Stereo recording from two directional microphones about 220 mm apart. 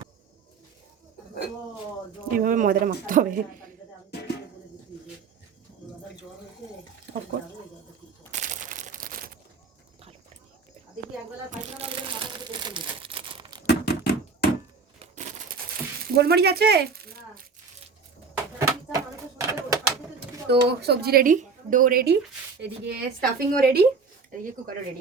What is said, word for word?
এইভাবে ময়দাটা মাখতে হবে। গোলমরিচ আছে তো সবজি রেডি, ডো রেডি, এদিকে স্টাফিংও রেডি, এদিকে কুকারও রেডি।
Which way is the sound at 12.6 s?
25° right (ahead or behind).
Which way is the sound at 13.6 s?
50° left (ahead or behind).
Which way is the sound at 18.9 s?
15° right (ahead or behind).